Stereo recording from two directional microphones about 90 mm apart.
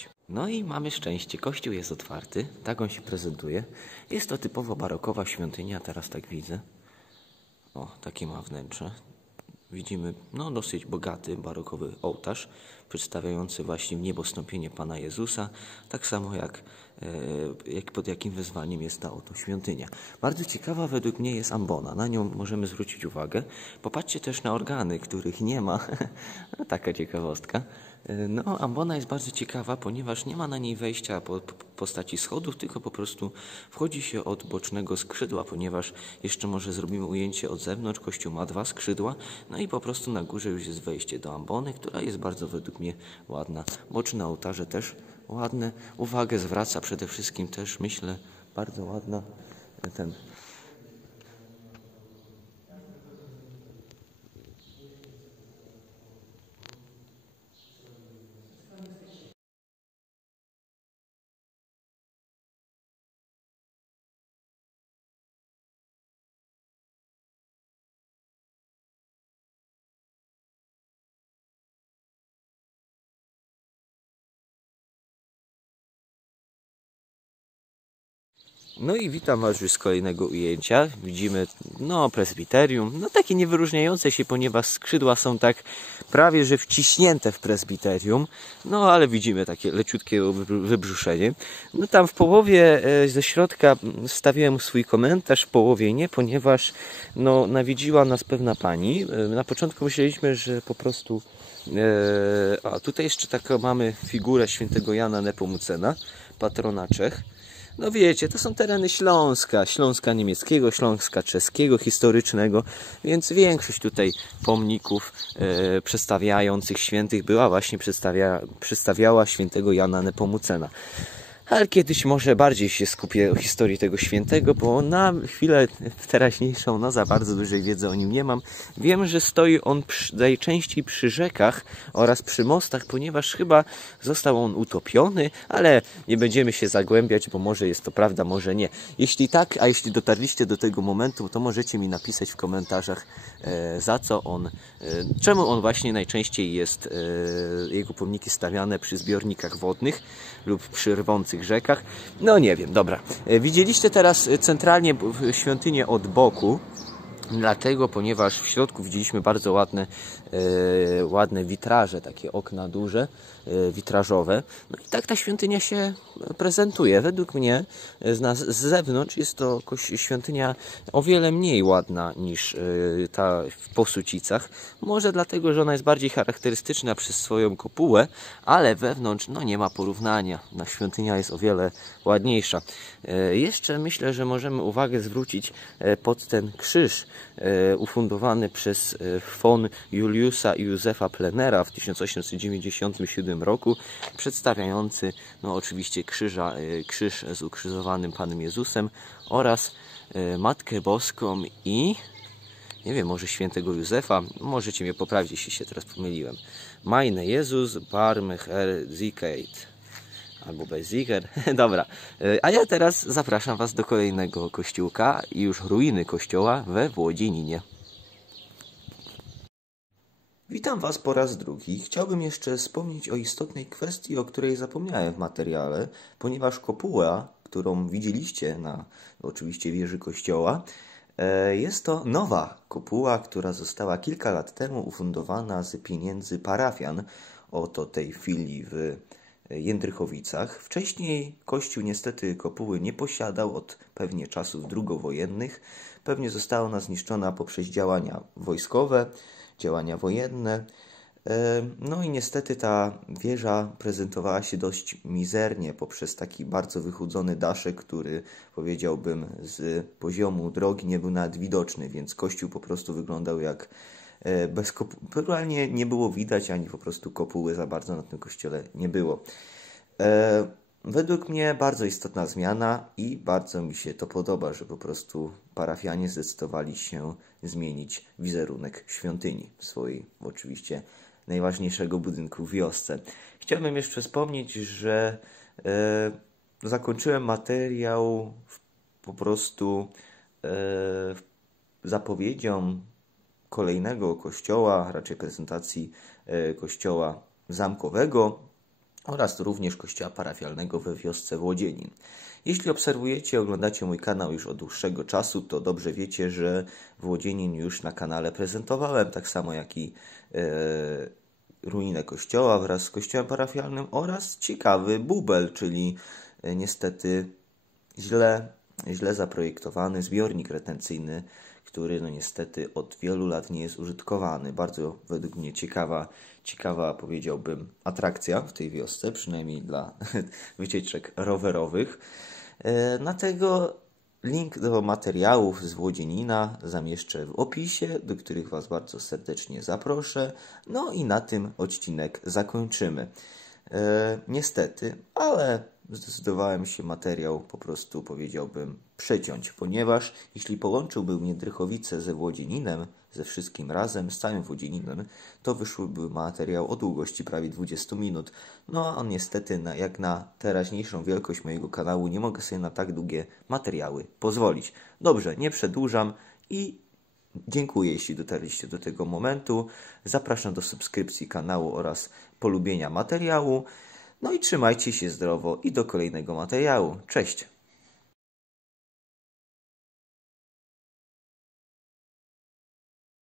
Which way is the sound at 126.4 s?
35° left (ahead or behind).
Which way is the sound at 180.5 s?
25° left (ahead or behind).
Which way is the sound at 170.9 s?
90° left.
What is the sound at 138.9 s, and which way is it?
Speech, 55° left (ahead or behind).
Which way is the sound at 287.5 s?
25° left (ahead or behind).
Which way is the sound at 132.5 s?
15° left (ahead or behind).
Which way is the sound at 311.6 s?
30° left (ahead or behind).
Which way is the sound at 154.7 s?
20° left (ahead or behind).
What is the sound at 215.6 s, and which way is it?
Speech, 10° left (ahead or behind).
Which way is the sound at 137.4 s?
35° left (ahead or behind).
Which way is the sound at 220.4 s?
35° left (ahead or behind).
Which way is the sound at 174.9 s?
35° left (ahead or behind).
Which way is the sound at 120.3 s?
20° left (ahead or behind).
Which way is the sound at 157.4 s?
10° left (ahead or behind).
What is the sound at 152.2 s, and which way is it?
Speech, 20° right (ahead or behind).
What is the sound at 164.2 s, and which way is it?
Speech, 20° left (ahead or behind).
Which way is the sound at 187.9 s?
35° left (ahead or behind).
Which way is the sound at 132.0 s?
35° left (ahead or behind).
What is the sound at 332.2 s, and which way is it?
Speech, 35° left (ahead or behind).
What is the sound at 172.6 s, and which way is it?
Speech, 35° left (ahead or behind).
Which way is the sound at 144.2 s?
5° left (ahead or behind).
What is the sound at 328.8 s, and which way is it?
Speech, 65° left (ahead or behind).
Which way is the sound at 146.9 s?
30° left (ahead or behind).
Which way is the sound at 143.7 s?
20° left (ahead or behind).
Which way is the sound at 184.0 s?
5° left (ahead or behind).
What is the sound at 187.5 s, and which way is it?
Speech, 20° left (ahead or behind).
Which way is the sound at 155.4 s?
25° left (ahead or behind).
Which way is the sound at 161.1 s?
20° left (ahead or behind).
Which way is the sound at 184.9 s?
15° left (ahead or behind).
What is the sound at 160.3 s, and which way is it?
Speech, 35° left (ahead or behind).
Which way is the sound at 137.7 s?
15° left (ahead or behind).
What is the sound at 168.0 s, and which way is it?
Speech, 45° left (ahead or behind).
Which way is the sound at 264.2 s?
35° left (ahead or behind).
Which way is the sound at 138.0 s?
5° left (ahead or behind).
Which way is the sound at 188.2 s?
20° left (ahead or behind).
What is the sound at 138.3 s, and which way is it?
Speech, 20° left (ahead or behind).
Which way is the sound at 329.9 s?
30° left (ahead or behind).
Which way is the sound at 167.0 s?
30° left (ahead or behind).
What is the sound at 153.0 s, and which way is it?
Speech, 35° left (ahead or behind).